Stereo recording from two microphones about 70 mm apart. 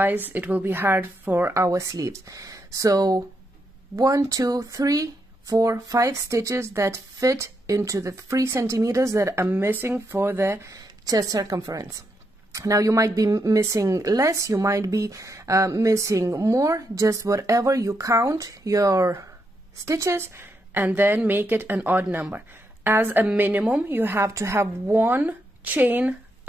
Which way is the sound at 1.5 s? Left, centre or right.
Right.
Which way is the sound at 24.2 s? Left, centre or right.
Right.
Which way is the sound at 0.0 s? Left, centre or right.
Right.